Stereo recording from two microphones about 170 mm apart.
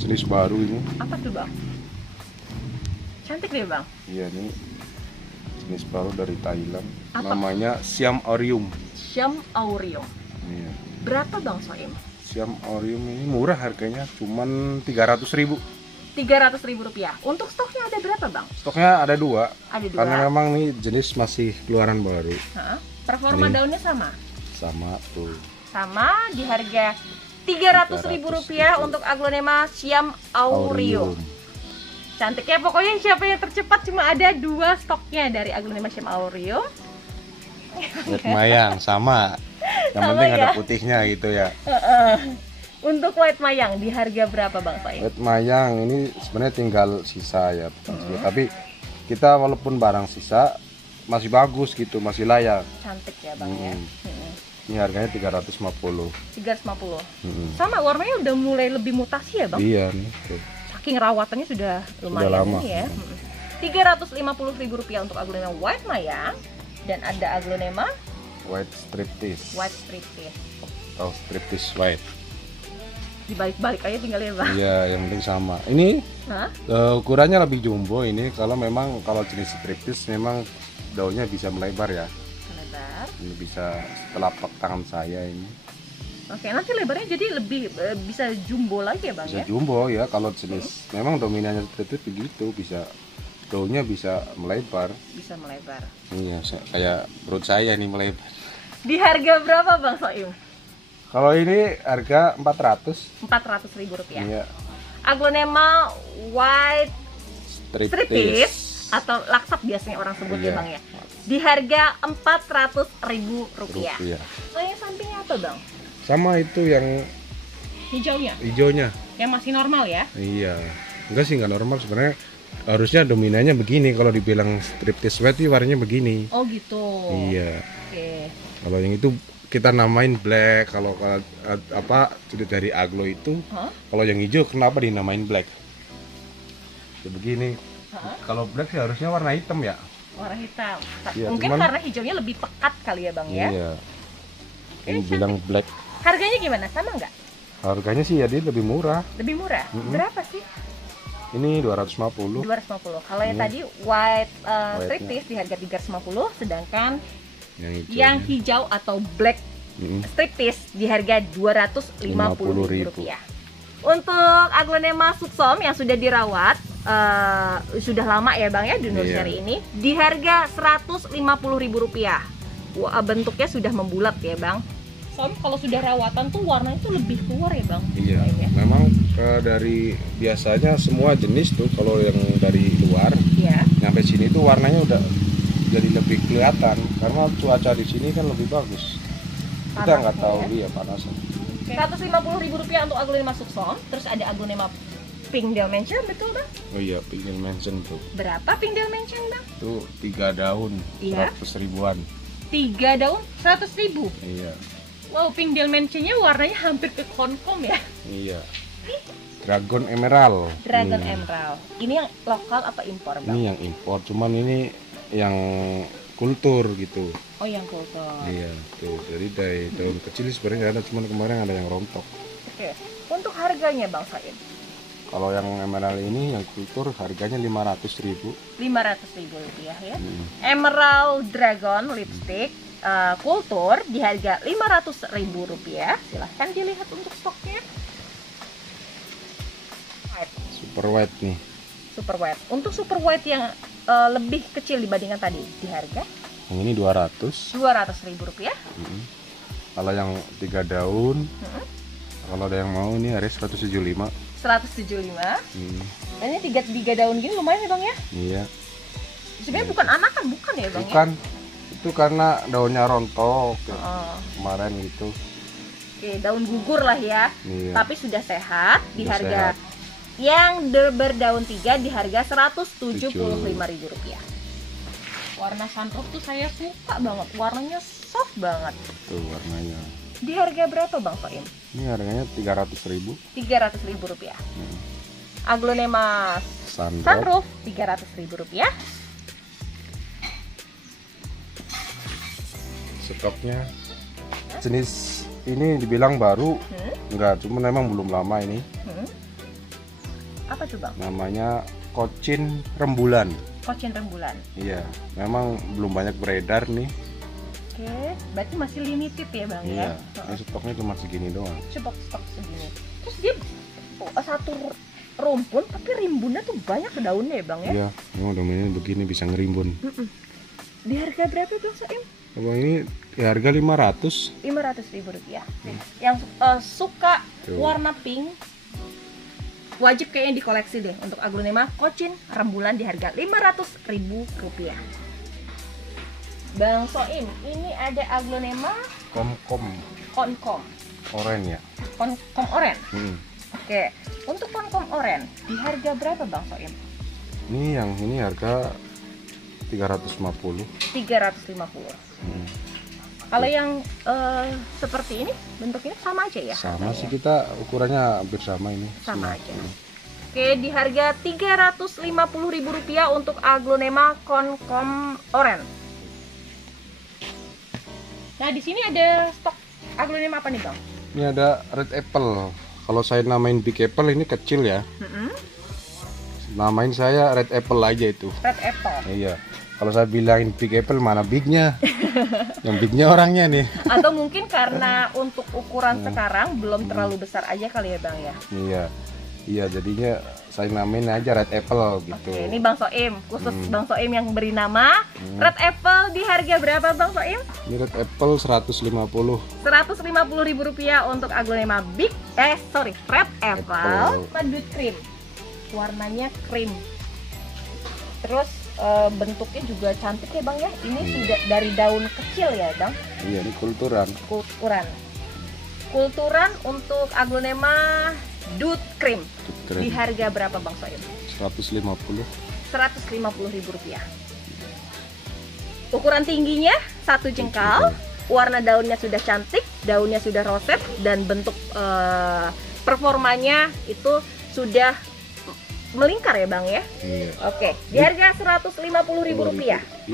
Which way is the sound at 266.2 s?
15° left (ahead or behind).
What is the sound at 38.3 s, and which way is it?
Speech, 25° right (ahead or behind).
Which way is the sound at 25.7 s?
15° right (ahead or behind).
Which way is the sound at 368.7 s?
30° right (ahead or behind).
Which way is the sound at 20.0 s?
20° right (ahead or behind).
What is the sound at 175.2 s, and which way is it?
Speech, 45° right (ahead or behind).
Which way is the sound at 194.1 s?
40° right (ahead or behind).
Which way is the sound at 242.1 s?
5° right (ahead or behind).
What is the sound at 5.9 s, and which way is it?
Speech, centre (ahead or behind).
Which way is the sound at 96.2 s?
30° right (ahead or behind).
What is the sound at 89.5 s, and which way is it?
Speech, 10° right (ahead or behind).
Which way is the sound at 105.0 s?
10° left (ahead or behind).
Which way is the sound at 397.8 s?
30° right (ahead or behind).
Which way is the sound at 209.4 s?
70° right (ahead or behind).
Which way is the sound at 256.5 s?
25° left (ahead or behind).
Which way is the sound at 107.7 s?
30° right (ahead or behind).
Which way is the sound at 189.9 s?
35° right (ahead or behind).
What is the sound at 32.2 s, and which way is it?
A woman's voice, 5° right (ahead or behind).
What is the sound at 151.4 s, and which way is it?
A woman's voice, centre (ahead or behind).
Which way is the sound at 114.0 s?
25° right (ahead or behind).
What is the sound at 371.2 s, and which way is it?
A man's voice, 25° right (ahead or behind).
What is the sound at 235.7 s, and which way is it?
Speech, 15° right (ahead or behind).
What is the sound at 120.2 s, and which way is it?
Speech, 70° right (ahead or behind).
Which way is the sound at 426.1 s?
Centre (ahead or behind).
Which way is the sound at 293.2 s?
55° right (ahead or behind).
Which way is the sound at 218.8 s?
80° right.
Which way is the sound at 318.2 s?
55° right (ahead or behind).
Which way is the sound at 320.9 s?
40° right (ahead or behind).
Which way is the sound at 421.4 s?
30° left (ahead or behind).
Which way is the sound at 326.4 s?
25° right (ahead or behind).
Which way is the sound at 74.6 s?
35° right (ahead or behind).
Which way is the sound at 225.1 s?
15° right (ahead or behind).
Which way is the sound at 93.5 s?
15° right (ahead or behind).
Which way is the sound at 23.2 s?
65° right (ahead or behind).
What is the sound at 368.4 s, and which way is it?
Speech, 50° right (ahead or behind).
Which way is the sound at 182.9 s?
65° right (ahead or behind).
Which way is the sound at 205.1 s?
65° right (ahead or behind).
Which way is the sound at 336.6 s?
55° right (ahead or behind).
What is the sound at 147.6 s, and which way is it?
Speech, 10° right (ahead or behind).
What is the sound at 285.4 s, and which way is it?
Speech, centre (ahead or behind).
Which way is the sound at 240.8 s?
55° right (ahead or behind).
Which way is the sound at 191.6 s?
10° right (ahead or behind).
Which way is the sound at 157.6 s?
60° right (ahead or behind).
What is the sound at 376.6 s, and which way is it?
A man's voice, 20° right (ahead or behind).